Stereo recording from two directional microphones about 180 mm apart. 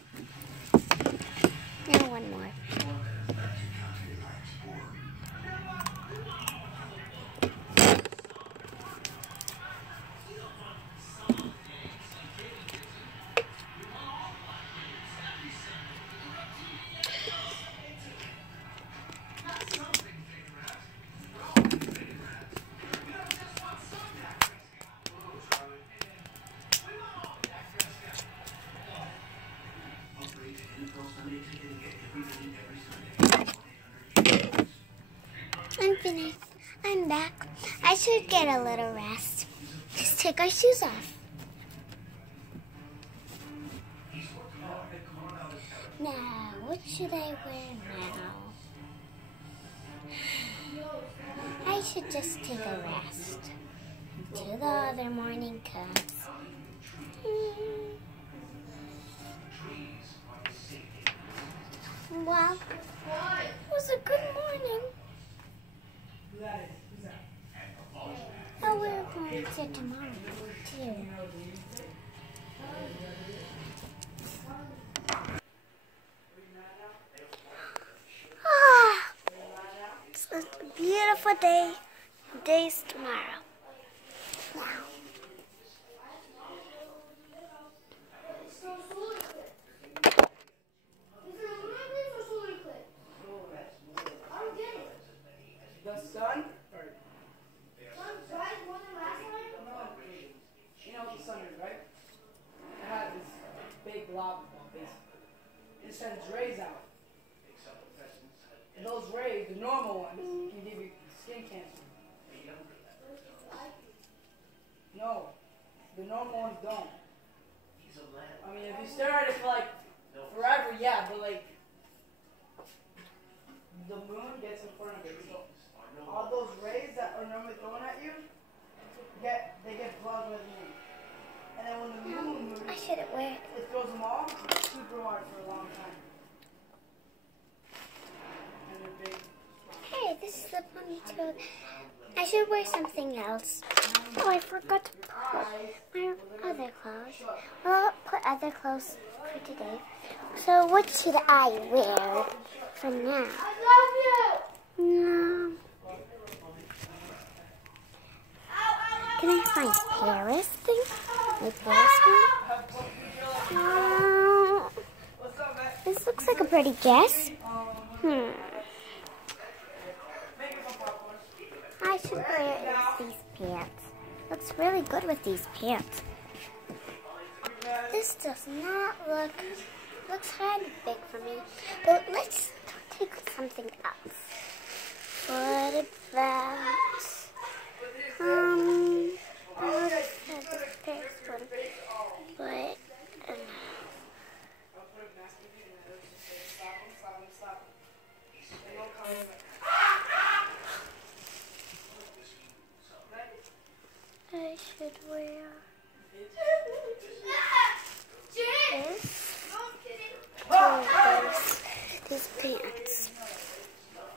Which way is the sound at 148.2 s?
5° left (ahead or behind).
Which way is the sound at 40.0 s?
5° right (ahead or behind).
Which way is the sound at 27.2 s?
15° right (ahead or behind).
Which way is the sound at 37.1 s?
5° left (ahead or behind).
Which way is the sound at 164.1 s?
20° right (ahead or behind).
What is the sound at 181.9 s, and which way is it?
Child singing, centre (ahead or behind).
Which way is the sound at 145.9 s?
5° left (ahead or behind).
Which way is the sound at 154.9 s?
10° right (ahead or behind).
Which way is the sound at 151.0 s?
15° left (ahead or behind).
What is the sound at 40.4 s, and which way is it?
Speech, 15° left (ahead or behind).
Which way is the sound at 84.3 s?
15° left (ahead or behind).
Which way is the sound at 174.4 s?
15° left (ahead or behind).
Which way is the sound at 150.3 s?
5° left (ahead or behind).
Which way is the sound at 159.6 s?
10° right (ahead or behind).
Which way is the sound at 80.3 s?
10° right (ahead or behind).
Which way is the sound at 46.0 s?
25° left (ahead or behind).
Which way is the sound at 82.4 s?
5° right (ahead or behind).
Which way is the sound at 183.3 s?
5° left (ahead or behind).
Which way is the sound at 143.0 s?
10° left (ahead or behind).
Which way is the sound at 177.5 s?
10° left (ahead or behind).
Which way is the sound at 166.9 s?
35° right (ahead or behind).